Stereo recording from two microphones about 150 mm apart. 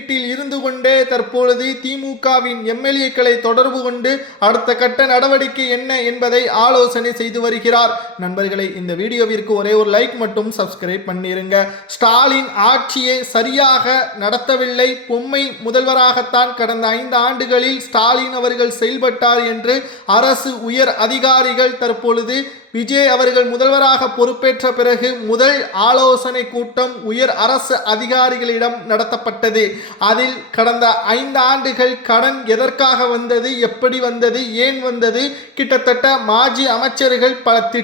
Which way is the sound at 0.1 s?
30° left (ahead or behind).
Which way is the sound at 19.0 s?
35° left (ahead or behind).